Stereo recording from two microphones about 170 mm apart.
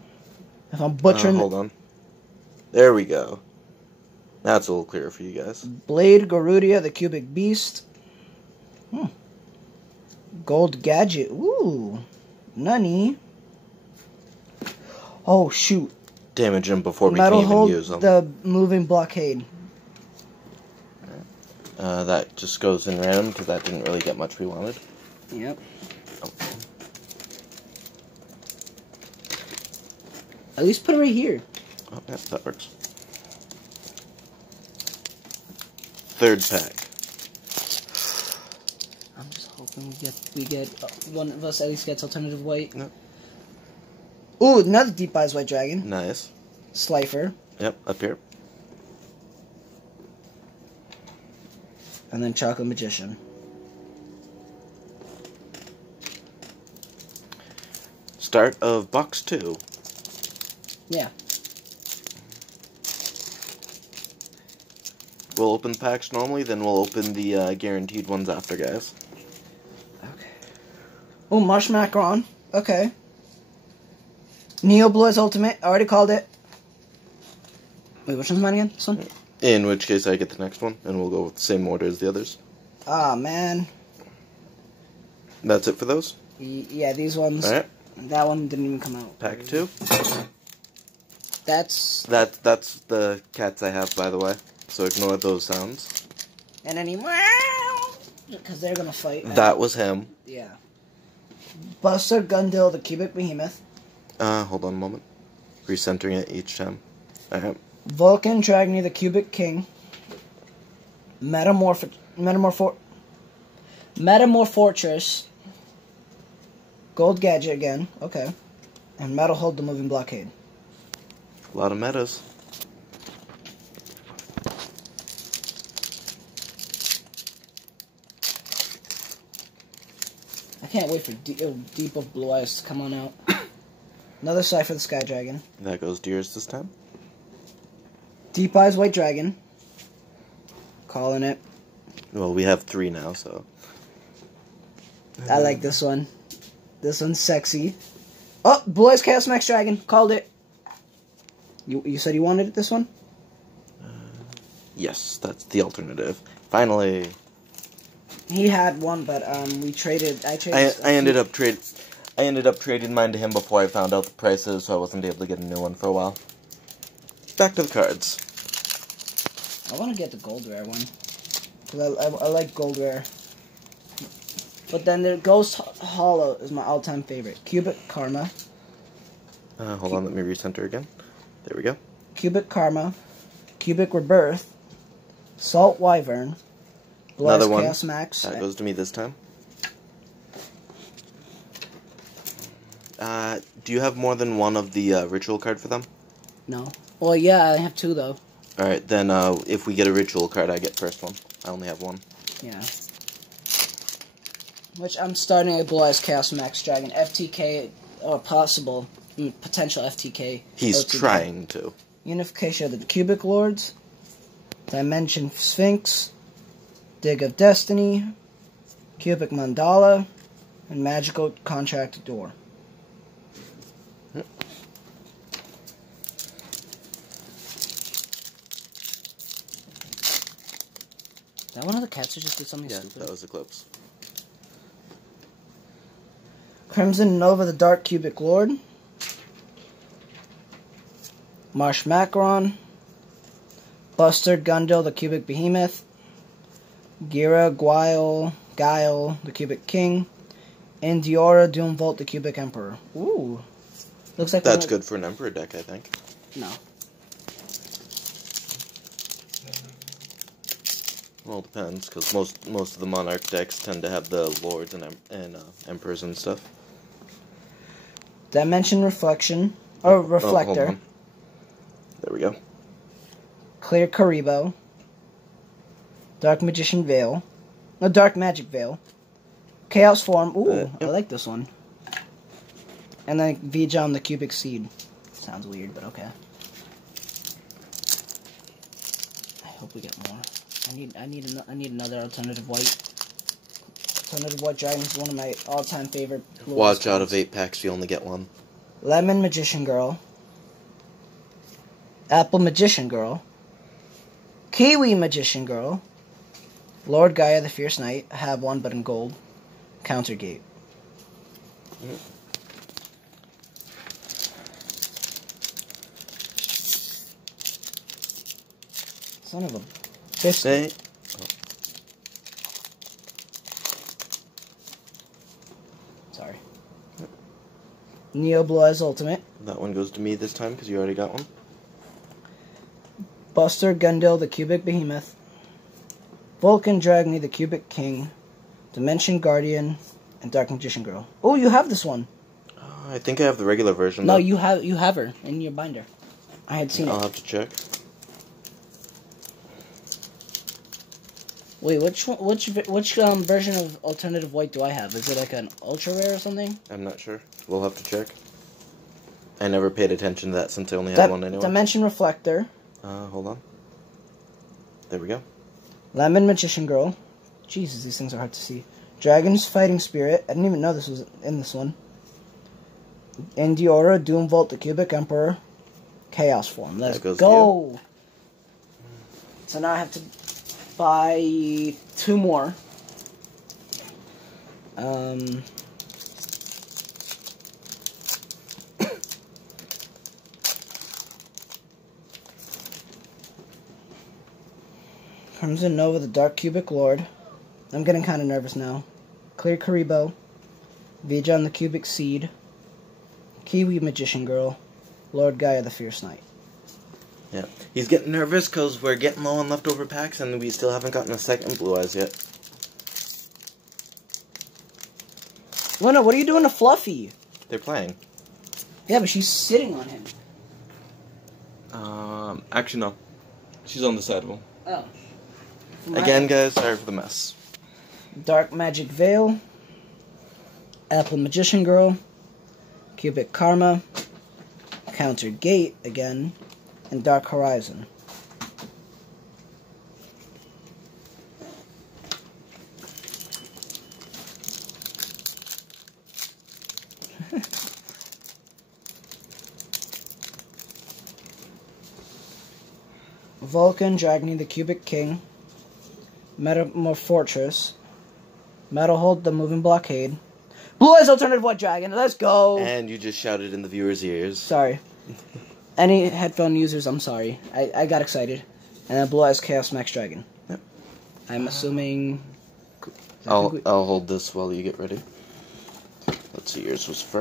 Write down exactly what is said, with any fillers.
If I'm butchering... Uh, hold on. There we go. That's a little clearer for you guys. Blade Garudia, the Cubic Beast. Hmm. Gold Gadget. Ooh. Nani. Oh, shoot. Damage him before we Metal can even use them. The Moving Blockade. Uh, that just goes in random because that didn't really get much we wanted. Yep. Okay. At least put it right here. Oh, yeah, that works. Third pack. I'm just hoping we get we get uh, one of us at least gets alternative white. Yep. Ooh, another Deep Eyes White Dragon. Nice. Slifer. Yep, up here. And then Chocolate Magician. Start of box two. Yeah. We'll open the packs normally, then we'll open the uh, guaranteed ones after, guys. Okay. Oh, Marsh Macron. Okay. Neo Bloods Ultimate. I already called it. Wait, which one's mine again? This one? In which case I get the next one, and we'll go with the same order as the others. Ah, man. That's it for those? Y yeah, these ones. Alright. That one didn't even come out. Pack two. That's... That, that's the cats I have, by the way. So ignore those sounds. And any... Because they're gonna fight. That was him. Yeah. Buster Gundil, the Cubic Behemoth. Uh, hold on a moment. Recentering it each time. Alright. Vulcan Dragny, the Cubic King. Metamorph... Metamorph... Metamorph-Fortress. Gold Gadget again. Okay. And Metal Hold, the Moving Blockade. A lot of metas. I can't wait for D Deep of Blue Eyes to come on out. Another Cypher the Sky Dragon. That goes to yours this time. Deep Eyes White Dragon. Calling it. Well, we have three now, so. I like this one. This one's sexy. Oh, Blue Eyes Chaos Max Dragon. Called it. You you said you wanted it, this one? Uh, yes, that's the alternative. Finally. He had one, but um, we traded. I traded. I, I ended up trade. I ended up trading mine to him before I found out the prices, so I wasn't able to get a new one for a while. Back to the cards. I want to get the gold rare one because I, I I like gold rare. But then the Ghost Hollow is my all-time favorite. Cubic Karma. Uh, hold Cub on, let me recenter again. There we go. Cubic Karma, Cubic Rebirth, Salt Wyvern, Another one. Chaos Max. That goes to me this time. Uh, do you have more than one of the uh, ritual card for them? No. Well, yeah, I have two though. All right, then uh, if we get a ritual card, I get first one. I only have one. Yeah. Which I'm starting a Blue Eyes Chaos Max Dragon F T K or possible. Potential F T K. He's O T K. Trying to. Unification of the Cubic Lords. Dimension Sphinx. Dig of Destiny. Cubic Mandala. And Magical Contract Door. Yep. That one of the cats that just did something yeah, stupid? Yeah, that was Eclipse. Crimson Nova, the Dark Cubic Lord. Marsh Macron, Buster Gundle, the Cubic Behemoth. Gira Guile, Guile, the Cubic King. And Diora Doomvolt, the Cubic Emperor. Ooh. Looks like that's good for an Emperor deck, I think. No. Well, it depends, because most most of the Monarch decks tend to have the Lords and, em and uh, Emperors and stuff. Dimension Reflection, or Reflector. Oh, there we go. Clear Karibo. Dark Magician Veil. No, Dark Magic Veil. Chaos Form. Ooh, uh, yep. I like this one. And then V-John, the Cubic Seed. Sounds weird, but okay. I hope we get more. I need, I need, an, I need another alternative white. Alternative White Dragon is one of my all-time favorite. Watch cards. Out of eight packs, you only get one. Lemon Magician Girl. Apple Magician Girl. Kiwi Magician Girl. Lord Gaia, the Fierce Knight. I have one, but in gold. Countergate. Mm. Son of a biscuit. Oh. Sorry. Yep. Neo Blue Eyes Ultimate. That one goes to me this time because you already got one. Buster Gundle, the Cubic Behemoth. Vulcan Dragny, the Cubic King. Dimension Guardian, and Dark Magician Girl. Oh, you have this one. Uh, I think I have the regular version. No, though. you have you have her in your binder. I had seen I'll it. I'll have to check. Wait, which one, which which um version of Alternative White do I have? Is it like an ultra rare or something? I'm not sure. We'll have to check. I never paid attention to that since I only had Di one anyway. Dimension Reflector. Uh, hold on. There we go. Lemon Magician Girl. Jesus, these things are hard to see. Dragon's Fighting Spirit. I didn't even know this was in this one. Indiora, Doomvolt, the Cubic Emperor. Chaos Form. Let's go! So now I have to buy two more. Um... Crimson Nova, the Dark Cubic Lord. I'm getting kind of nervous now. Clear Karibo. V-John, the Cubic Seed. Kiwi Magician Girl. Lord Gaia, the Fierce Knight. Yeah, he's getting nervous because we're getting low on leftover packs and we still haven't gotten a second Blue Eyes yet. Luna, what are you doing to Fluffy? They're playing. Yeah, but she's sitting on him. Um, actually no. She's on the side of him. Oh. Again, guys, sorry for the mess. Dark Magic Veil. Apple Magician Girl. Cubic Karma. Counter Gate, again. And Dark Horizon. Vulcan Dragny, the Cubic King. Metamorphosis. Metalhold, the Moving Blockade. Blue Eyes Alternative White Dragon, let's go! And you just shouted in the viewer's ears. Sorry. Any headphone users, I'm sorry. I, I got excited. And then Blue Eyes Chaos Max Dragon. Yep. I'm assuming... I'll, I'll hold this while you get ready. Let's see, yours was first.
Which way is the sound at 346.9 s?
10° right (ahead or behind).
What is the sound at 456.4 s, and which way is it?
Speech, 35° left (ahead or behind).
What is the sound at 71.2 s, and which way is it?
Speech, 15° left (ahead or behind).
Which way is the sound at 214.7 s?
10° left (ahead or behind).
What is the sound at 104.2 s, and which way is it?
Speech, centre (ahead or behind).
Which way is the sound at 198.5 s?
Centre (ahead or behind).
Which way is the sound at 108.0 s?
25° left (ahead or behind).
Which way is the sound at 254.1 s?
15° left (ahead or behind).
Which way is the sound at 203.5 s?
10° left (ahead or behind).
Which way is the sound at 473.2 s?
15° left (ahead or behind).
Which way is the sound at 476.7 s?
40° left (ahead or behind).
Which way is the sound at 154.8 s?
5° right (ahead or behind).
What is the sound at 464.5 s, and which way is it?
Speech, 10° left (ahead or behind).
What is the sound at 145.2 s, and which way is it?
Speech, 15° left (ahead or behind).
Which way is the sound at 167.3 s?
15° left (ahead or behind).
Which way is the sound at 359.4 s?
15° right (ahead or behind).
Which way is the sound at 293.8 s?
5° left (ahead or behind).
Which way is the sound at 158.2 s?
10° left (ahead or behind).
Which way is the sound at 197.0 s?
25° left (ahead or behind).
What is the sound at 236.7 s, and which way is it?
Speech, 20° left (ahead or behind).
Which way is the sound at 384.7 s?
35° left (ahead or behind).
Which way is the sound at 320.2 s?
Centre (ahead or behind).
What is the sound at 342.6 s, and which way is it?
Speech, 10° right (ahead or behind).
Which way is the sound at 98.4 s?
25° left (ahead or behind).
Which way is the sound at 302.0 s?
10° left (ahead or behind).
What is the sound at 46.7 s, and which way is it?
Speech, 20° left (ahead or behind).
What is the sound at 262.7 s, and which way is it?
Speech, 10° left (ahead or behind).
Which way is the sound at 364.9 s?
15° right (ahead or behind).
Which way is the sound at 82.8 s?
15° left (ahead or behind).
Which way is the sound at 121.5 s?
10° right (ahead or behind).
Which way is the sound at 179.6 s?
10° right (ahead or behind).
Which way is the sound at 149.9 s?
30° left (ahead or behind).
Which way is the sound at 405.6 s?
25° left (ahead or behind).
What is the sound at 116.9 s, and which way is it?
Speech, 25° left (ahead or behind).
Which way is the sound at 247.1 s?
5° left (ahead or behind).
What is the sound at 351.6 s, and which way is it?
Speech, 45° left (ahead or behind).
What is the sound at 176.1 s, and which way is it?
Speech, 15° left (ahead or behind).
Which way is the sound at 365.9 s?
25° left (ahead or behind).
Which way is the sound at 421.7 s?
15° right (ahead or behind).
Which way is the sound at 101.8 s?
15° left (ahead or behind).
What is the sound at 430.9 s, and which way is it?
Speech, 45° left (ahead or behind).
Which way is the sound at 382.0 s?
10° left (ahead or behind).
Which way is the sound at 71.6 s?
10° left (ahead or behind).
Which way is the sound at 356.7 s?
10° right (ahead or behind).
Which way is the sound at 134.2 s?
20° left (ahead or behind).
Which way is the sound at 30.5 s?
30° left (ahead or behind).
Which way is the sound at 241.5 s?
5° left (ahead or behind).